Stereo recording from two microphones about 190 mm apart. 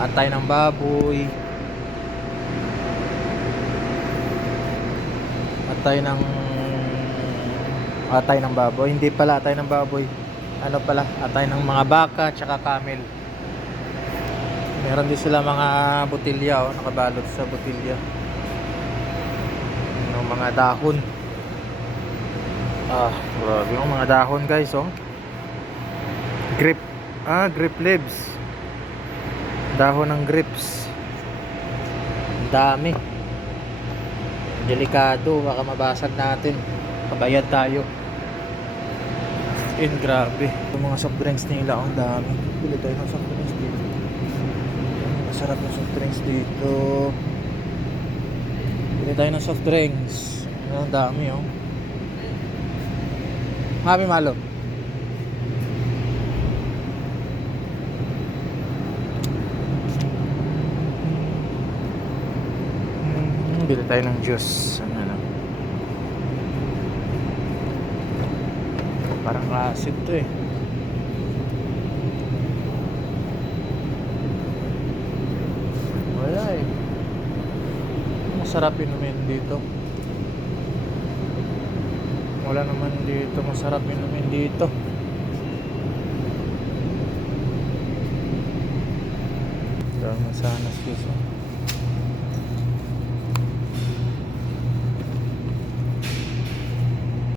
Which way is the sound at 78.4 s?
35° right (ahead or behind).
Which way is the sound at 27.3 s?
10° left (ahead or behind).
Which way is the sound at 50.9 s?
25° right (ahead or behind).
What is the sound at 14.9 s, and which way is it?
Speech, 20° left (ahead or behind).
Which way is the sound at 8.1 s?
15° left (ahead or behind).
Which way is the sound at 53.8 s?
25° right (ahead or behind).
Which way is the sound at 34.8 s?
10° left (ahead or behind).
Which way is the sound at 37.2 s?
35° left (ahead or behind).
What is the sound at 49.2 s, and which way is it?
Speech, 30° right (ahead or behind).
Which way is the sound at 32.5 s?
10° left (ahead or behind).